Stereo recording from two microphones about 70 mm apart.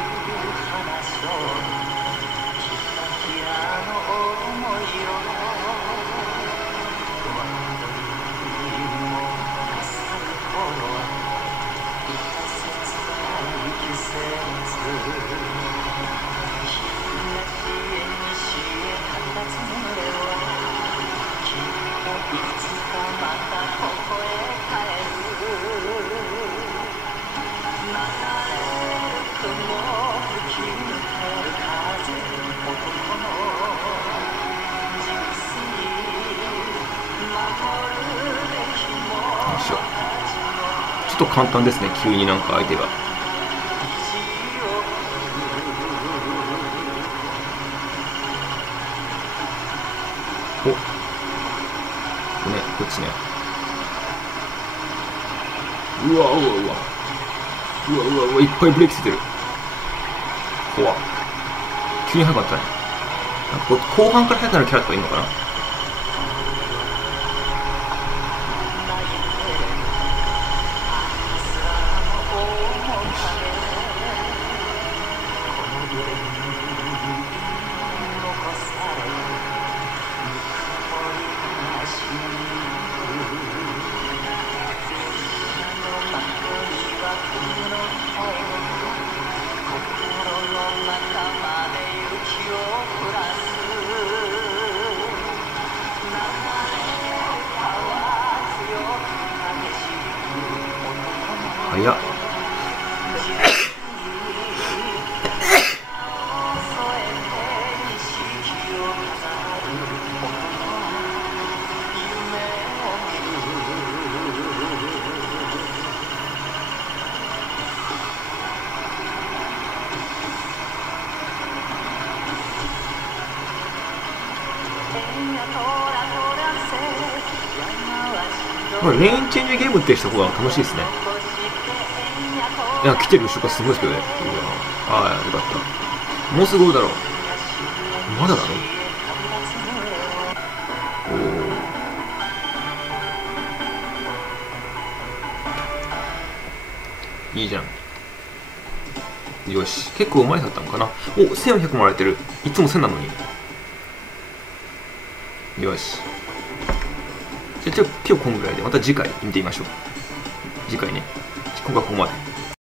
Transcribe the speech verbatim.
ちょっと簡単ですね、急になんか相手が。おね、こっちね。うわうわうわうわうわうわ、いっぱいブレーキついてる。怖っ。急に速かったね。なんか後半から速くなるキャラとかいいのかな。早っ。これレーンチェンジゲームってした方が楽しいですね。いや、来てる人がすごいですけどね。ああ、よかった。もうすぐゴールだろう。まだだろう。おお。いいじゃん。よし。結構うまいだったのかな。お、せんよんひゃくもらえてる。いつもせんなのに。よし。じゃあ今日こんぐらいで、また次回見てみましょう。次回ね。今回はここまで。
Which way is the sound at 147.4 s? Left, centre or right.
Centre.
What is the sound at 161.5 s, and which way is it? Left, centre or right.
Speech, centre.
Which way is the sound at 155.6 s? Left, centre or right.
Centre.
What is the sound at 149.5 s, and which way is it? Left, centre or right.
Speech, centre.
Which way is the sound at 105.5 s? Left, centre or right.
Centre.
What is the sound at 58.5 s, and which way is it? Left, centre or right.
Speech, centre.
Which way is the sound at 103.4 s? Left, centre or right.
Centre.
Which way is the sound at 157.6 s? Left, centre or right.
Centre.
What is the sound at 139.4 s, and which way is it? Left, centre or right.
Music, left.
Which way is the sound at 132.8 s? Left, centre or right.
Centre.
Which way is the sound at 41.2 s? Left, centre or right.
Centre.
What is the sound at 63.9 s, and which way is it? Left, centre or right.
Speech, centre.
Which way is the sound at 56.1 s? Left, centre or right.
Left.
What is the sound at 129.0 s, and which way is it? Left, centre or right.
Speech, centre.